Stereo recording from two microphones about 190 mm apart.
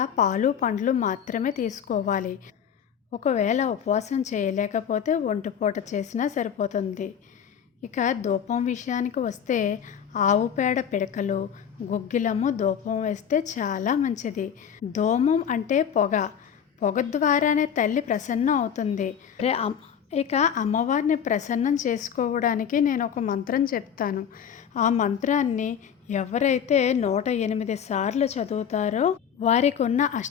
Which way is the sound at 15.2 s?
35° left (ahead or behind).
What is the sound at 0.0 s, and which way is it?
Speech, 40° left (ahead or behind).